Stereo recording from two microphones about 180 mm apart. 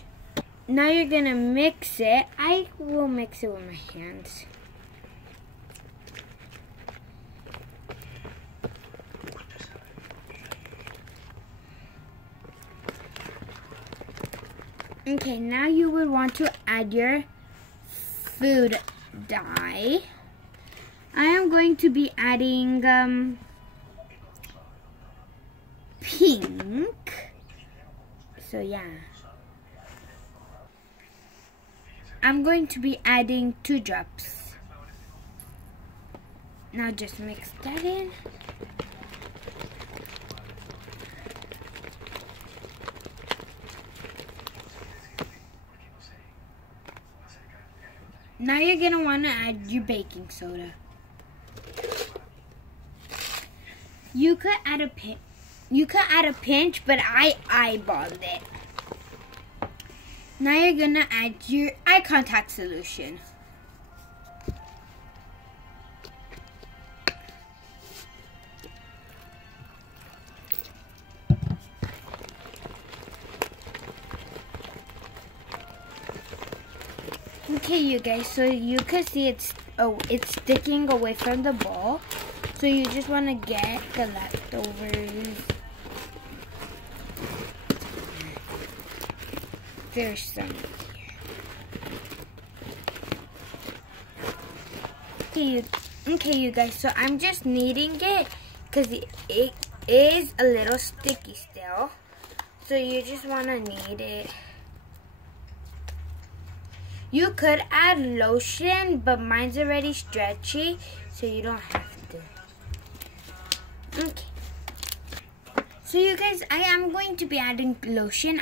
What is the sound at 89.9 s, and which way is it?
Speech, 55° right (ahead or behind).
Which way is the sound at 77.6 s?
60° right (ahead or behind).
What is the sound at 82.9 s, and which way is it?
Speech, 60° right (ahead or behind).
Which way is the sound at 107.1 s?
60° right (ahead or behind).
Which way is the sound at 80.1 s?
65° right (ahead or behind).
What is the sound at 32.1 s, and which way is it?
Speech, 65° right (ahead or behind).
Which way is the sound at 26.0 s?
65° right (ahead or behind).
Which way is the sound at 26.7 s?
65° right (ahead or behind).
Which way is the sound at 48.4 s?
65° right (ahead or behind).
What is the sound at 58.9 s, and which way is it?
Walk, 25° right (ahead or behind).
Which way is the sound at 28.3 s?
65° right (ahead or behind).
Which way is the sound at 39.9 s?
90° right.